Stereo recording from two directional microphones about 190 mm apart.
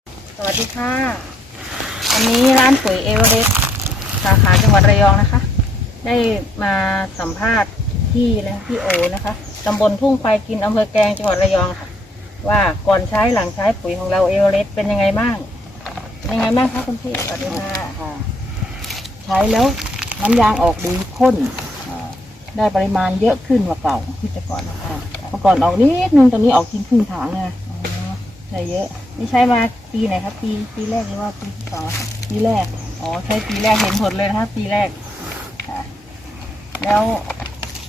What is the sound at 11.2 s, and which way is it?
Speech, 5° left (ahead or behind).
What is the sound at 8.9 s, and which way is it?
Speech, 10° left (ahead or behind).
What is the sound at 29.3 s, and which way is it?
Speech, centre (ahead or behind).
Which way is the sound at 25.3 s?
5° right (ahead or behind).